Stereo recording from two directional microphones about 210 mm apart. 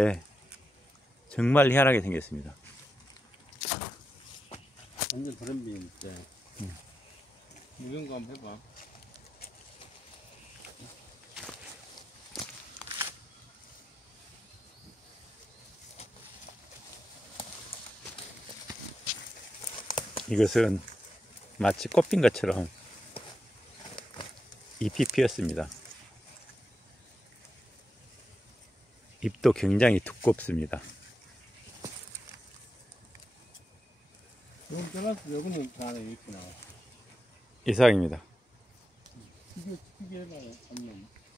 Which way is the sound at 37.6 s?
Centre (ahead or behind).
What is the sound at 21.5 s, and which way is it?
Speech, centre (ahead or behind).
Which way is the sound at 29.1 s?
Centre (ahead or behind).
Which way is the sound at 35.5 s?
35° left (ahead or behind).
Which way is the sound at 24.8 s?
Centre (ahead or behind).